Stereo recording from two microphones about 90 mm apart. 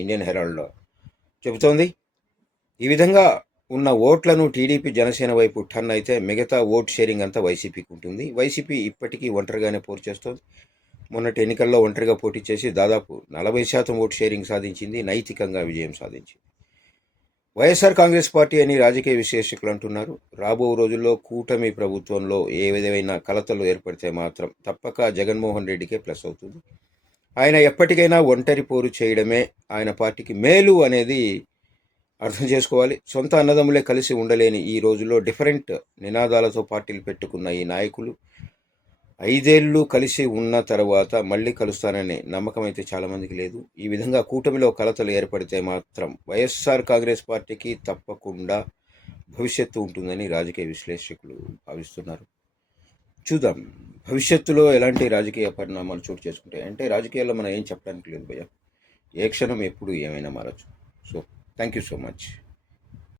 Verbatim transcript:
Indian హెరాల్డ్లో చెబుతోంది. ఈ విధంగా ఉన్న ఓట్లను టీడీపీ జనసేన వైపు టర్న్ అయితే మిగతా ఓట్ షేరింగ్ అంతా వైసీపీకి ఉంటుంది. వైసీపీ ఇప్పటికీ ఒంటరిగానే పోటీ చేస్తోంది. మొన్నటి ఎన్నికల్లో ఒంటరిగా పోటీ చేసి దాదాపు నలభై శాతం ఓట్ షేరింగ్ సాధించింది, నైతికంగా విజయం సాధించింది. వైఎస్ఆర్ కాంగ్రెస్ పార్టీ అని రాజకీయ విశ్లేషకులు అంటున్నారు. రాబో రోజుల్లో కూటమి ప్రభుత్వంలో ఏ విధమైన కలతలు ఏర్పడితే మాత్రం తప్పక జగన్మోహన్ రెడ్డికే ప్లస్ అవుతుంది. ఆయన ఎప్పటికైనా ఒంటరి పోరు చేయడమే ఆయన పార్టీకి మేలు అనేది అర్థం చేసుకోవాలి. సొంత అన్నదమ్ములే కలిసి ఉండలేని ఈ రోజుల్లో డిఫరెంట్ నినాదాలతో పార్టీలు పెట్టుకున్న ఈ నాయకులు ఐదేళ్లు కలిసి ఉన్న తర్వాత మళ్ళీ కలుస్తాననే నమ్మకం అయితే చాలామందికి లేదు. ఈ విధంగా కూటమిలో కలతలు ఏర్పడితే మాత్రం వైఎస్ఆర్ కాంగ్రెస్ పార్టీకి తప్పకుండా భవిష్యత్తు ఉంటుందని రాజకీయ విశ్లేషకులు భావిస్తున్నారు. చూద్దాం భవిష్యత్తులో ఎలాంటి రాజకీయ పరిణామాలు చోటు చేసుకుంటాయి. అంటే రాజకీయాల్లో మనం ఏం చెప్పడానికి లేదు భయ్య, ఏ క్షణం ఎప్పుడు ఏమైనా మారచ్చు. So thank you so much.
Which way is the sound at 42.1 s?
35° left (ahead or behind).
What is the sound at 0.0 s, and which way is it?
Speech, 30° left (ahead or behind).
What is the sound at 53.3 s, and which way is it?
Speech, 30° left (ahead or behind).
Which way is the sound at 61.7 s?
25° left (ahead or behind).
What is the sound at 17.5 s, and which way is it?
Speech, 35° left (ahead or behind).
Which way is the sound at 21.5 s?
35° left (ahead or behind).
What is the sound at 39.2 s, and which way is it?
Speech, 30° left (ahead or behind).